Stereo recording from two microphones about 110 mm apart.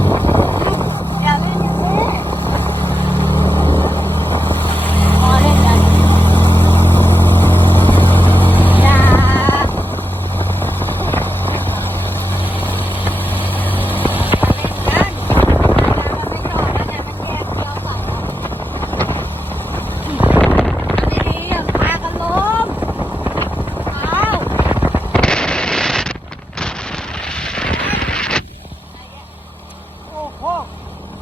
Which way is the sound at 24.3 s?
20° left (ahead or behind).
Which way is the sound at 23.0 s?
15° right (ahead or behind).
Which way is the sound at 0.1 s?
25° left (ahead or behind).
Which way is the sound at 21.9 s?
15° right (ahead or behind).